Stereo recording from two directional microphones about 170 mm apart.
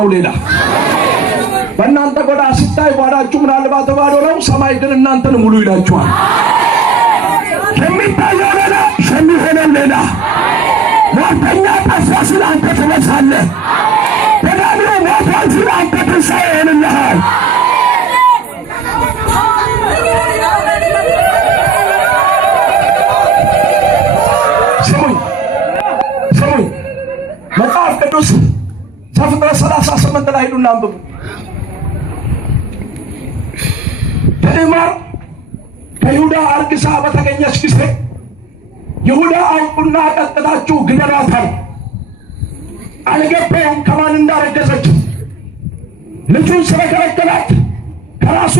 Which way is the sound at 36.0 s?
45° right (ahead or behind).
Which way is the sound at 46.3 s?
55° right (ahead or behind).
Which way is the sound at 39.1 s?
50° right (ahead or behind).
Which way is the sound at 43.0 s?
55° right (ahead or behind).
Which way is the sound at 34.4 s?
40° right (ahead or behind).